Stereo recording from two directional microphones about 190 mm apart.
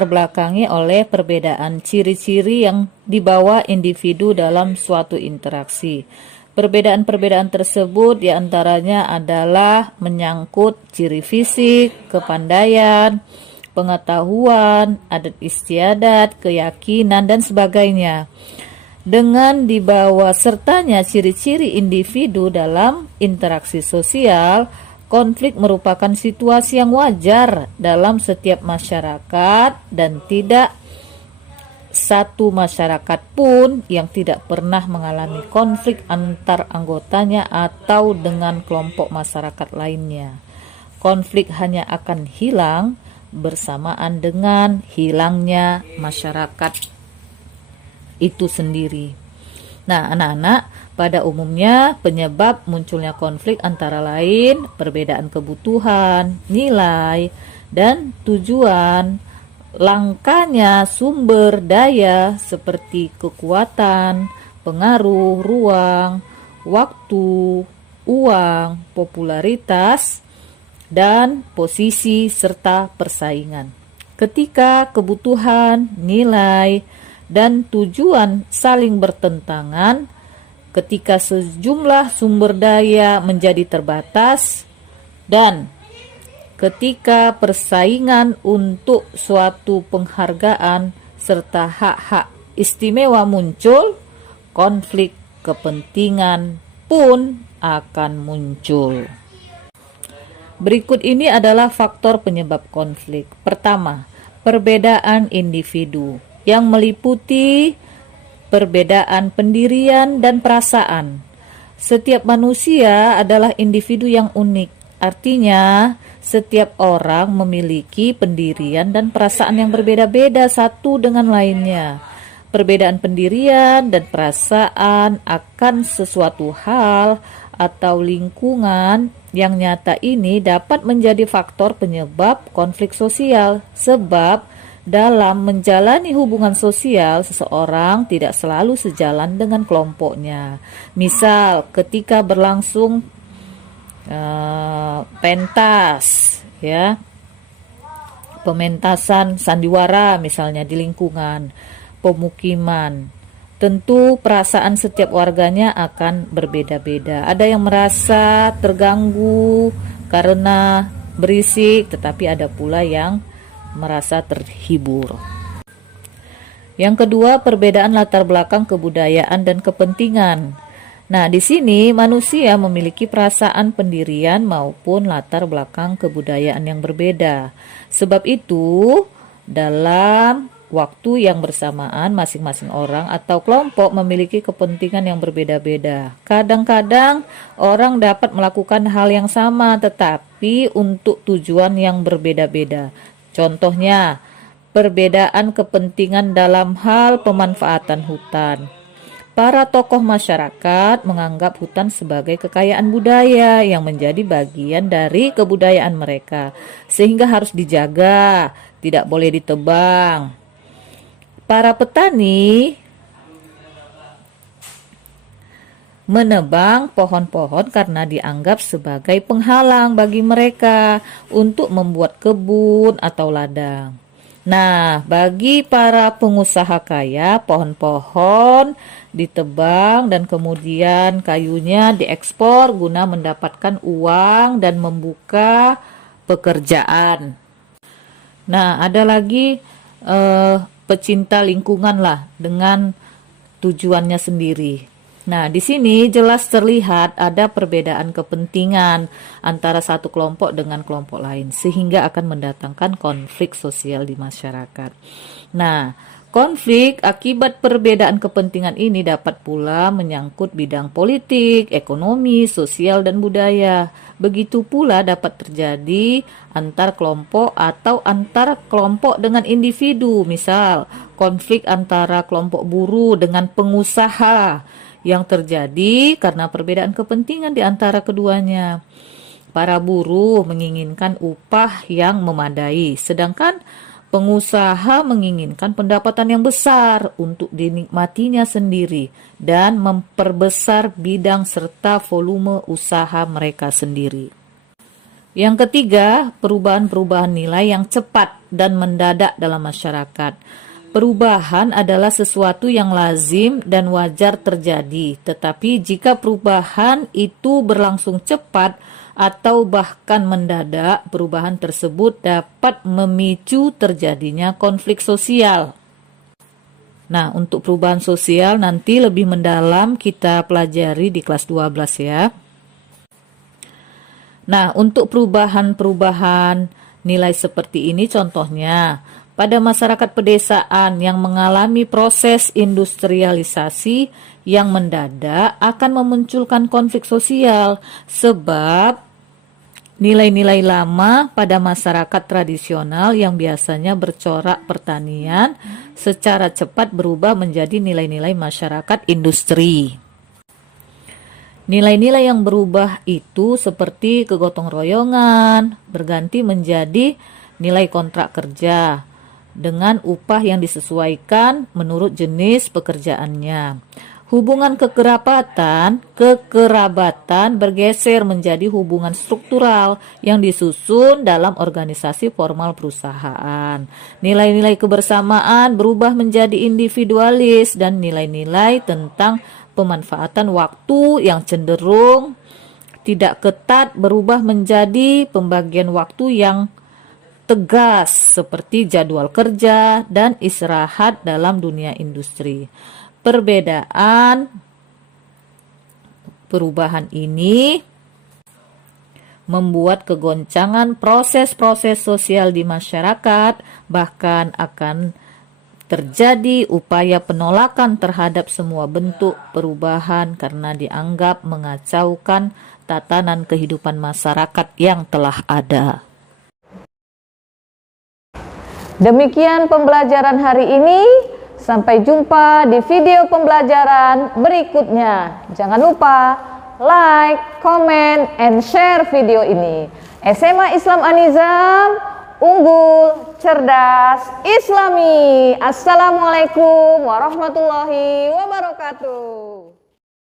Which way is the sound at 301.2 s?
45° right (ahead or behind).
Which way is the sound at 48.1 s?
35° right (ahead or behind).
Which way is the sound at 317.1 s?
45° right (ahead or behind).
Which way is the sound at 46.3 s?
50° right (ahead or behind).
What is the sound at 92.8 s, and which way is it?
A woman's voice, 40° right (ahead or behind).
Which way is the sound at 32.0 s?
35° right (ahead or behind).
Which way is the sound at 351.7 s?
50° right (ahead or behind).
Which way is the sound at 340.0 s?
55° right (ahead or behind).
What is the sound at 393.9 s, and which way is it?
Speech, 50° right (ahead or behind).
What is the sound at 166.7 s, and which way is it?
A woman's voice, 45° right (ahead or behind).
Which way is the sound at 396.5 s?
45° right (ahead or behind).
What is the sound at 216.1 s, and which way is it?
Speech, 55° right (ahead or behind).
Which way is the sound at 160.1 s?
45° right (ahead or behind).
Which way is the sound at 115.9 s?
40° right (ahead or behind).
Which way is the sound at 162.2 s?
40° right (ahead or behind).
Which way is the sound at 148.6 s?
40° right (ahead or behind).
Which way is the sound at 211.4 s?
50° right (ahead or behind).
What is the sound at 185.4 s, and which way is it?
A woman's voice, 45° right (ahead or behind).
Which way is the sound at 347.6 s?
50° right (ahead or behind).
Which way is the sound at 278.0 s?
45° right (ahead or behind).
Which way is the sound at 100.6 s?
40° right (ahead or behind).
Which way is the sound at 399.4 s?
35° right (ahead or behind).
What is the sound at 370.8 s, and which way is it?
Speech, 40° right (ahead or behind).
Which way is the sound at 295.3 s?
45° right (ahead or behind).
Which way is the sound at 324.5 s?
45° right (ahead or behind).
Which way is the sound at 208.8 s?
45° right (ahead or behind).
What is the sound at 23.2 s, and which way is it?
A woman's voice, 35° right (ahead or behind).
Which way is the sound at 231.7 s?
45° right (ahead or behind).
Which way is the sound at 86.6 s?
40° right (ahead or behind).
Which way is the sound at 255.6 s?
50° right (ahead or behind).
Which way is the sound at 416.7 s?
Centre (ahead or behind).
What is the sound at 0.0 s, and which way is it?
Speech, 35° right (ahead or behind).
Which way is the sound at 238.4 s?
50° right (ahead or behind).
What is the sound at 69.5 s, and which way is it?
Speech, 40° right (ahead or behind).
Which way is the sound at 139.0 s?
40° right (ahead or behind).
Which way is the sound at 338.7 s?
45° right (ahead or behind).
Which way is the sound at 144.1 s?
40° right (ahead or behind).